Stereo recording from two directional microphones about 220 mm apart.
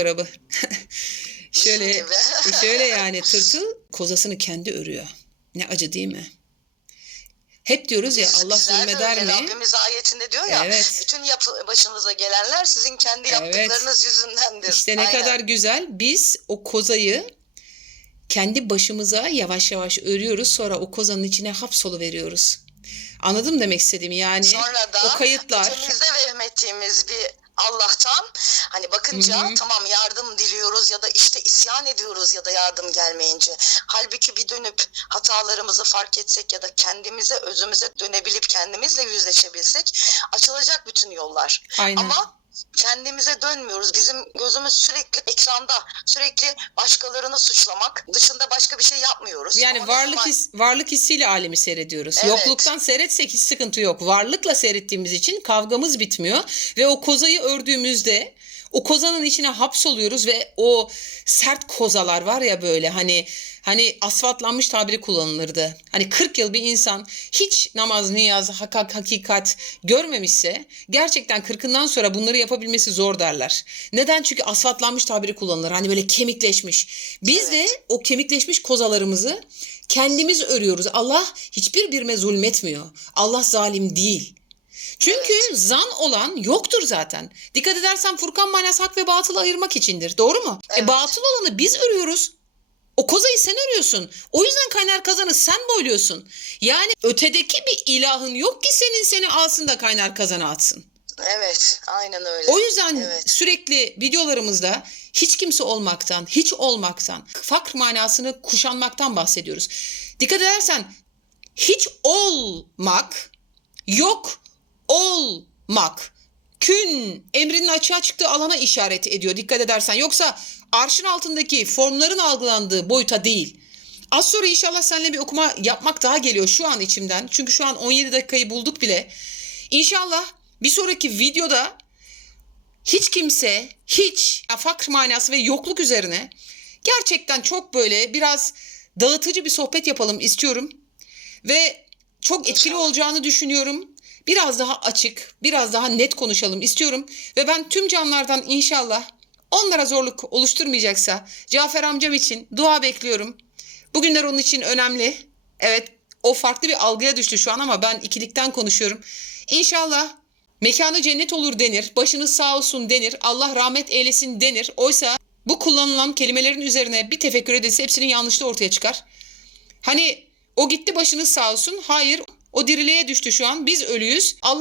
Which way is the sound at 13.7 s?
50° right (ahead or behind).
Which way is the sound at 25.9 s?
45° right (ahead or behind).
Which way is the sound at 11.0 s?
45° right (ahead or behind).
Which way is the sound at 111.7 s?
35° right (ahead or behind).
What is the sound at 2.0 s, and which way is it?
Speech, 50° right (ahead or behind).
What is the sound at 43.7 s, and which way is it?
Speech, 45° right (ahead or behind).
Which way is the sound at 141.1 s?
30° right (ahead or behind).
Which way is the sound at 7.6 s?
30° right (ahead or behind).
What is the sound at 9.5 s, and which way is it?
Speech, 45° right (ahead or behind).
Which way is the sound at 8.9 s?
30° right (ahead or behind).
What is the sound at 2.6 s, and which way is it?
Speech, 25° right (ahead or behind).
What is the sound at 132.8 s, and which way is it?
A woman's voice, 35° right (ahead or behind).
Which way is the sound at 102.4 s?
30° right (ahead or behind).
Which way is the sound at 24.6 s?
45° right (ahead or behind).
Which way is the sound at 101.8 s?
40° right (ahead or behind).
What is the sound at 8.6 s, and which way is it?
Speech, 45° right (ahead or behind).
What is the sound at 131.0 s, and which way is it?
A woman's voice, 30° right (ahead or behind).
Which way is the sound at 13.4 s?
25° right (ahead or behind).